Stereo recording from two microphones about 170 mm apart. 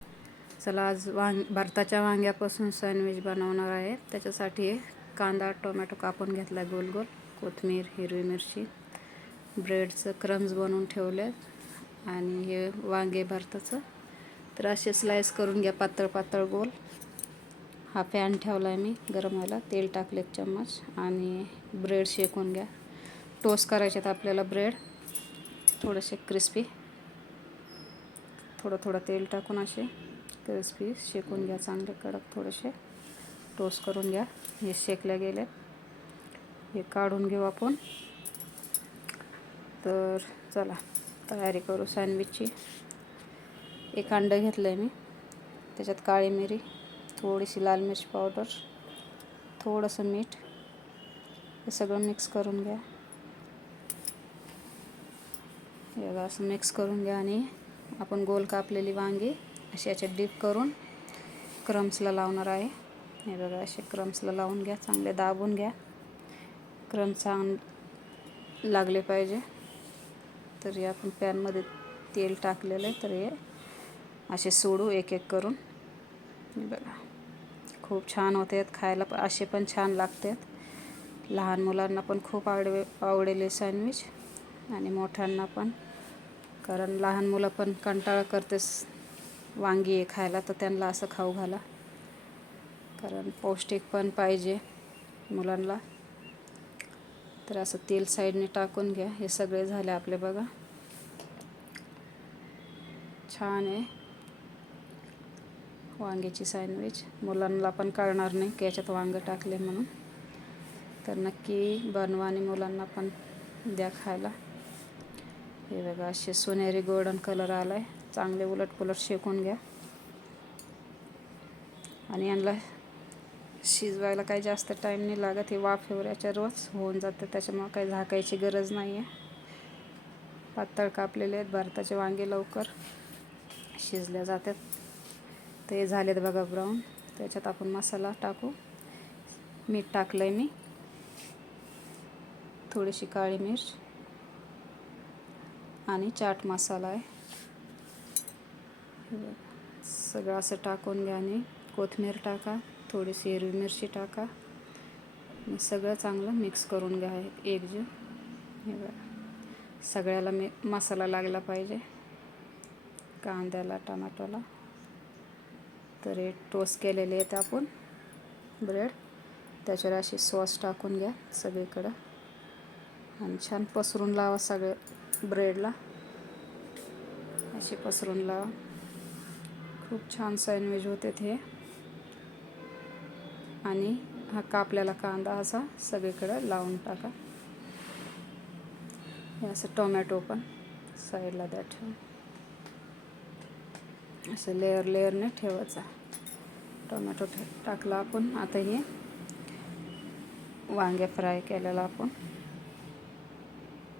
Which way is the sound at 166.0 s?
10° left (ahead or behind).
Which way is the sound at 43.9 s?
Centre (ahead or behind).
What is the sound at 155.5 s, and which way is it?
Speech, 10° left (ahead or behind).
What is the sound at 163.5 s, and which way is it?
A woman's voice, 10° left (ahead or behind).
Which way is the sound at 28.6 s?
10° left (ahead or behind).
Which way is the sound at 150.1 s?
10° left (ahead or behind).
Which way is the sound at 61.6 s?
Centre (ahead or behind).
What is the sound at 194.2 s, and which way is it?
A woman's voice, 15° left (ahead or behind).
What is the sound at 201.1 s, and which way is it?
A woman's voice, 5° left (ahead or behind).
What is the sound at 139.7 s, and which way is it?
Speech, 10° left (ahead or behind).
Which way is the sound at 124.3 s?
15° right (ahead or behind).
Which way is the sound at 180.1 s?
10° left (ahead or behind).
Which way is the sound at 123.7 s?
Centre (ahead or behind).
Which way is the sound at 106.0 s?
Centre (ahead or behind).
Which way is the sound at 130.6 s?
5° left (ahead or behind).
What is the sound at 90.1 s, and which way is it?
Speech, centre (ahead or behind).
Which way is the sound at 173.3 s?
20° left (ahead or behind).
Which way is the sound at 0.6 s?
15° left (ahead or behind).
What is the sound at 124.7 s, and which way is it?
A woman's voice, centre (ahead or behind).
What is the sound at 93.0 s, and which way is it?
A woman's voice, centre (ahead or behind).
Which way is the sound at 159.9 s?
10° left (ahead or behind).